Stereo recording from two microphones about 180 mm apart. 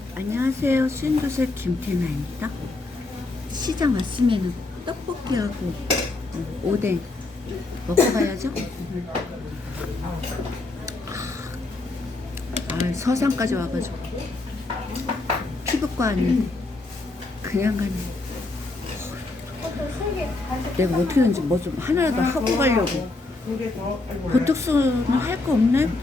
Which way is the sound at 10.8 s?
15° right (ahead or behind).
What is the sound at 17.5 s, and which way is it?
Speech, 15° right (ahead or behind).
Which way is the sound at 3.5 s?
25° right (ahead or behind).